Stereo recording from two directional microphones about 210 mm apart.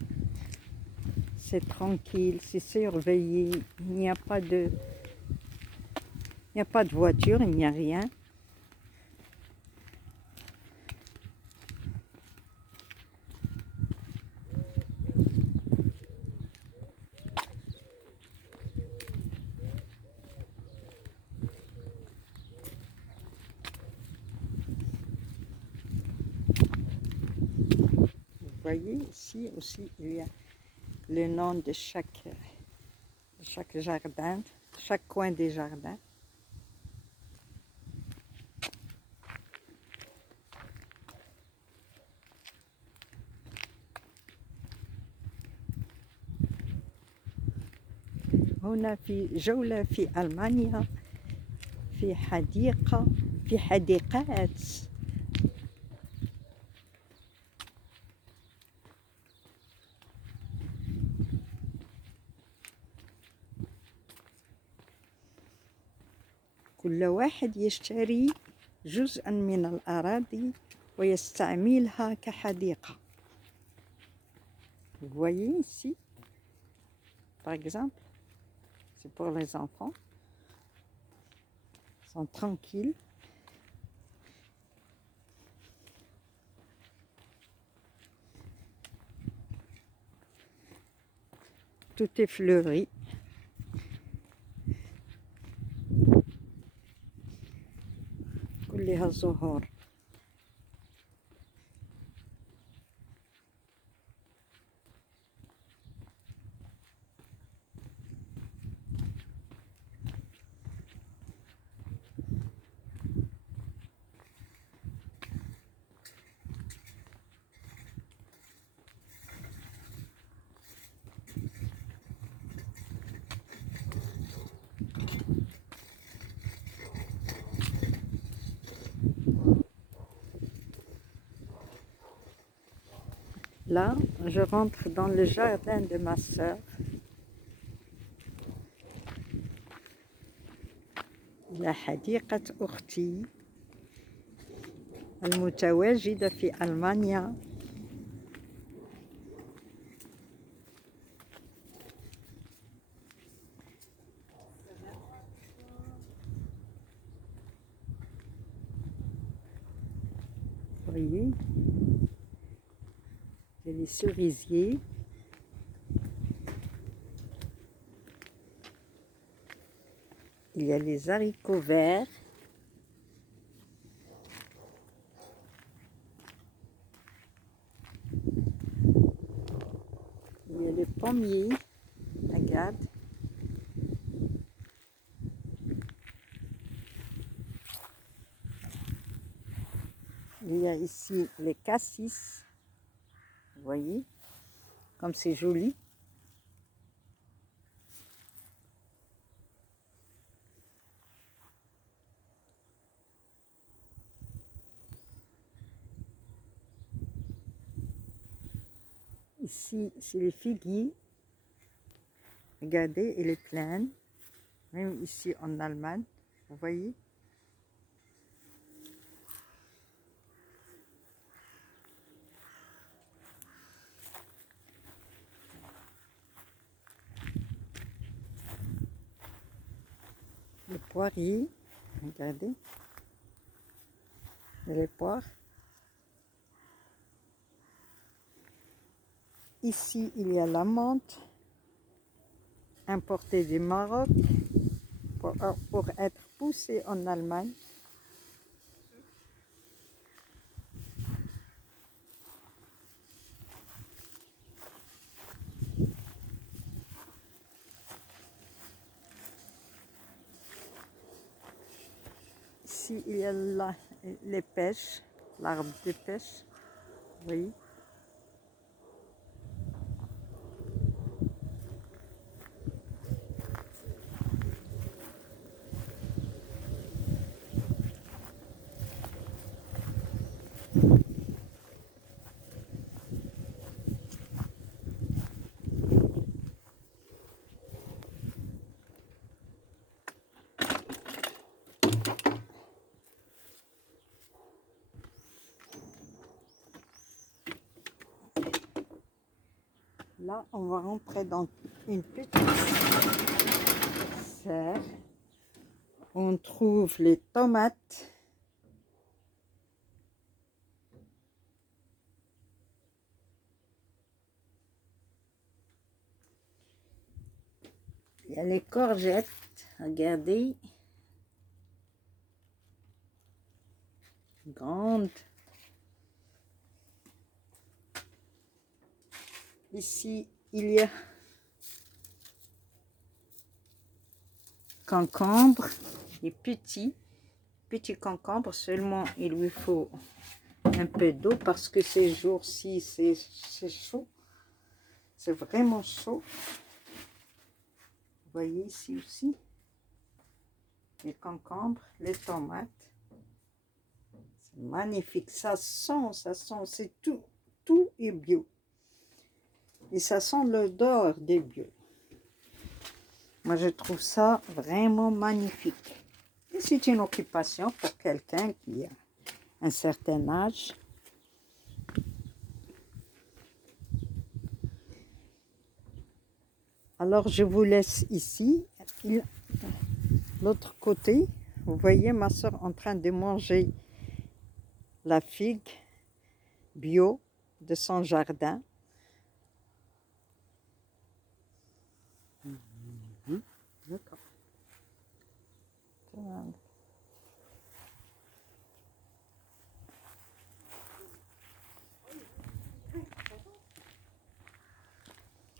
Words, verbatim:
C'est tranquille, c'est surveillé, il n'y a pas de, il n'y a pas de voiture, il n'y a rien. Vous voyez, ici aussi, il y a le nom de chaque, de chaque jardin, chaque coin des jardins. هنا في جولة في ألمانيا في حديقة في حديقات كل واحد يشتري جزءا من الأراضي ويستعملها كحديقة. Vous voyez ici, par exemple, c'est pour les enfants. Ils sont tranquilles. Tout est fleuri. كلها زهور. Là, je rentre dans le jardin de ma sœur. إلى حديقة أختي المتواجدة في ألمانيا. Voyez, il y a des cerisiers. Il y a les haricots verts. Il y a le pommier, regarde. Il y a ici les cassis. Vous voyez, comme c'est joli. Ici, c'est les figuiers. Regardez, elle est pleine. Même ici en Allemagne, vous voyez. Les poiriers, regardez, et les poires. Ici, il y a la menthe, importée du Maroc, pour, pour être poussée en Allemagne. Ici, il y a la, les pêches, l'arbre de pêche, vous voyez. Là, on va rentrer dans une petite serre. On trouve les tomates. Il y a les courgettes, regardez. Grandes. Ici, il y a concombre, les petits, petits concombres, seulement il lui faut un peu d'eau parce que ces jours-ci, c'est chaud, c'est vraiment chaud. Vous voyez ici aussi, les concombres, les tomates, c'est magnifique, ça sent, ça sent, c'est tout, tout est bio. Et ça sent l'odeur des bio. Moi, je trouve ça vraiment magnifique. Et c'est une occupation pour quelqu'un qui a un certain âge. Alors, je vous laisse ici. L'autre côté, vous voyez ma soeur en train de manger la figue bio de son jardin. D'accord.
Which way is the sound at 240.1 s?
20° left (ahead or behind).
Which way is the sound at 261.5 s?
Centre (ahead or behind).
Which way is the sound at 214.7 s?
10° left (ahead or behind).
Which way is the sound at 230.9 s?
25° left (ahead or behind).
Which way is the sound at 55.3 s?
5° right (ahead or behind).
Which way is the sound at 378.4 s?
25° left (ahead or behind).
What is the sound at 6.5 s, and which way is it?
Speech, 10° left (ahead or behind).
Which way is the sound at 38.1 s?
5° left (ahead or behind).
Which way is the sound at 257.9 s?
10° right (ahead or behind).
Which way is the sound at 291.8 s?
30° left (ahead or behind).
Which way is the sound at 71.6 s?
Centre (ahead or behind).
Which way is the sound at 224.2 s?
5° left (ahead or behind).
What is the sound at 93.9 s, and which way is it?
Walk, 5° right (ahead or behind).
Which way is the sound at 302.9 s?
50° left (ahead or behind).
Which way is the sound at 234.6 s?
20° left (ahead or behind).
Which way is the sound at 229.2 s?
Centre (ahead or behind).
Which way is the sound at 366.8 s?
10° left (ahead or behind).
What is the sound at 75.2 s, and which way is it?
Speech, 5° right (ahead or behind).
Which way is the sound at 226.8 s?
Centre (ahead or behind).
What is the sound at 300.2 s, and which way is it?
Speech, 20° left (ahead or behind).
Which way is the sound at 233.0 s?
5° right (ahead or behind).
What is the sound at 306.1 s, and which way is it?
Speech, 35° left (ahead or behind).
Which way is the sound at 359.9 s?
15° left (ahead or behind).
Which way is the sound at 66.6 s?
Centre (ahead or behind).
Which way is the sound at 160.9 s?
10° left (ahead or behind).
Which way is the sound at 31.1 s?
Centre (ahead or behind).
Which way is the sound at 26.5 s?
Centre (ahead or behind).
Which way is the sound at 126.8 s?
15° left (ahead or behind).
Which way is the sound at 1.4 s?
5° left (ahead or behind).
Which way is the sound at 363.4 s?
15° left (ahead or behind).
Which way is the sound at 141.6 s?
Centre (ahead or behind).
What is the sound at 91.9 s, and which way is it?
Speech, 10° left (ahead or behind).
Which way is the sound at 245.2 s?
5° left (ahead or behind).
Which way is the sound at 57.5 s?
5° right (ahead or behind).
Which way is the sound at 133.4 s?
Centre (ahead or behind).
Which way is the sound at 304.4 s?
25° left (ahead or behind).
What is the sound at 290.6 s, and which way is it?
Typewriter, 10° left (ahead or behind).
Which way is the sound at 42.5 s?
35° left (ahead or behind).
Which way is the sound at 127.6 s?
10° right (ahead or behind).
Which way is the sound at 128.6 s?
25° left (ahead or behind).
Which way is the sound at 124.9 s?
25° left (ahead or behind).